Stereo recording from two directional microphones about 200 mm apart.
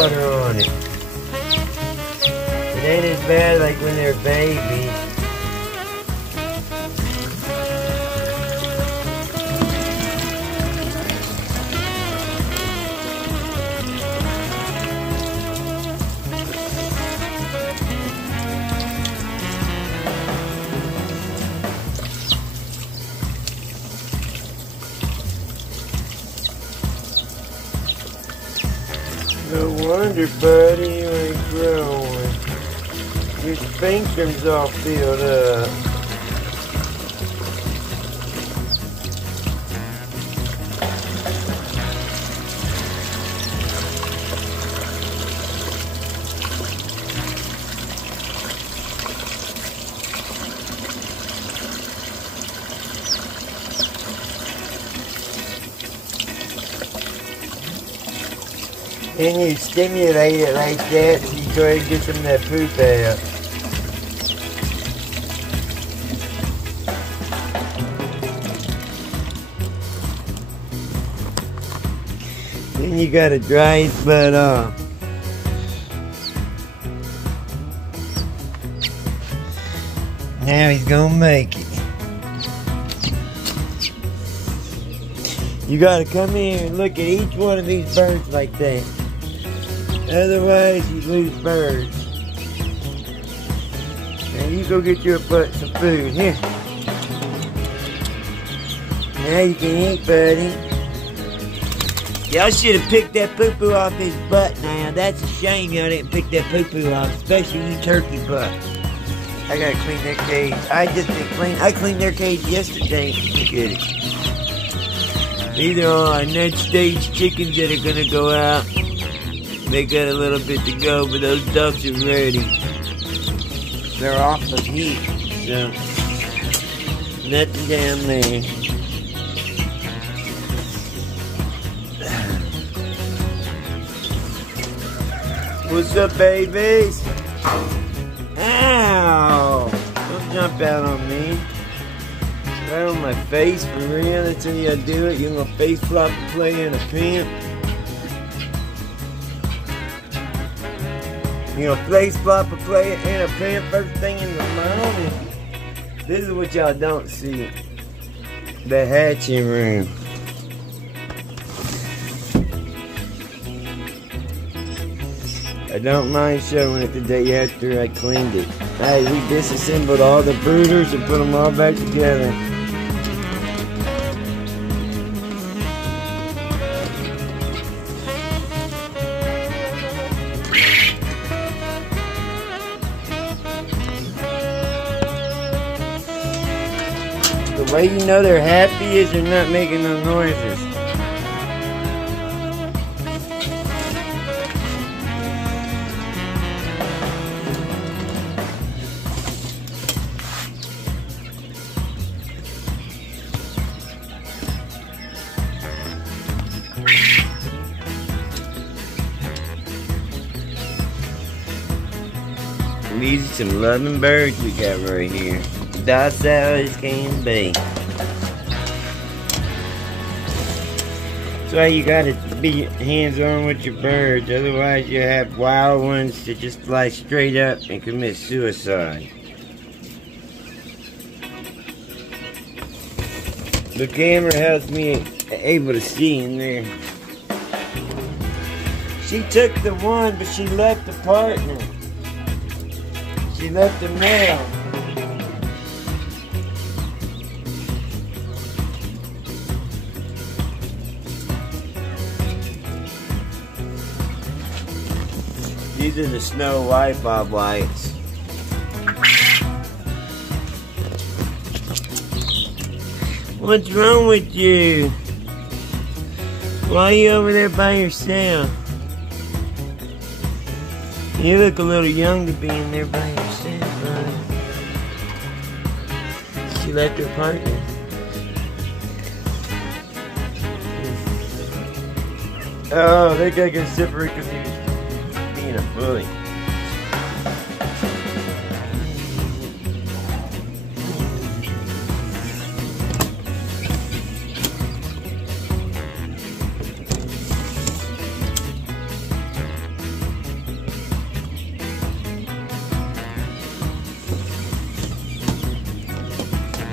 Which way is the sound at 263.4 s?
20° right (ahead or behind).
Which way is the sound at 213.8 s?
5° right (ahead or behind).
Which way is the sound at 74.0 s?
10° right (ahead or behind).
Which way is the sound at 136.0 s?
5° right (ahead or behind).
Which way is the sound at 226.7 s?
5° left (ahead or behind).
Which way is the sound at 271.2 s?
25° right (ahead or behind).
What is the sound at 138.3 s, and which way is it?
Music, 25° right (ahead or behind).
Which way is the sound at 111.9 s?
20° right (ahead or behind).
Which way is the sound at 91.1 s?
15° right (ahead or behind).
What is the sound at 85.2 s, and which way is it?
Music, 10° right (ahead or behind).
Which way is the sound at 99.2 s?
10° right (ahead or behind).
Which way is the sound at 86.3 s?
5° left (ahead or behind).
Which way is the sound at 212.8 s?
Centre (ahead or behind).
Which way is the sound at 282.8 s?
5° right (ahead or behind).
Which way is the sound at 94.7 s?
Centre (ahead or behind).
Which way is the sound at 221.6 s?
10° right (ahead or behind).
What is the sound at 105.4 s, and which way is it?
Speech, 30° right (ahead or behind).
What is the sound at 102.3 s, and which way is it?
Speech, 10° left (ahead or behind).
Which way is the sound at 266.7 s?
30° right (ahead or behind).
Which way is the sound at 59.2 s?
Centre (ahead or behind).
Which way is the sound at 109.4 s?
Centre (ahead or behind).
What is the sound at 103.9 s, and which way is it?
Speech, 15° left (ahead or behind).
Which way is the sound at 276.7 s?
20° left (ahead or behind).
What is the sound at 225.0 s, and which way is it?
Speech, 15° right (ahead or behind).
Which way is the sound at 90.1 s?
45° right (ahead or behind).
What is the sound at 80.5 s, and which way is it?
Speech, 35° right (ahead or behind).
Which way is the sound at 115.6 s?
10° left (ahead or behind).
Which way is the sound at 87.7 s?
20° right (ahead or behind).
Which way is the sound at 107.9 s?
25° right (ahead or behind).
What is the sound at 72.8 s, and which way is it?
Speech, 15° left (ahead or behind).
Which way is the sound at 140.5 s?
5° right (ahead or behind).